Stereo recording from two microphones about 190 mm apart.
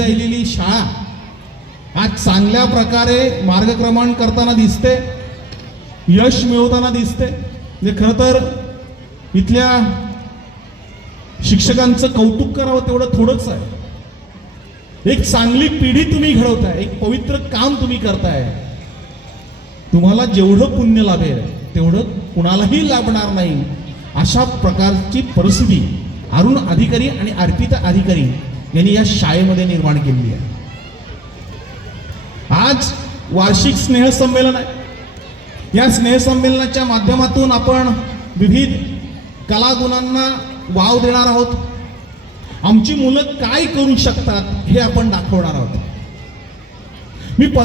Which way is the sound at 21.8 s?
55° right (ahead or behind).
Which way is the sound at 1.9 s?
55° right (ahead or behind).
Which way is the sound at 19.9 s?
50° right (ahead or behind).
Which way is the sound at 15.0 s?
55° right (ahead or behind).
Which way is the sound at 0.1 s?
65° left (ahead or behind).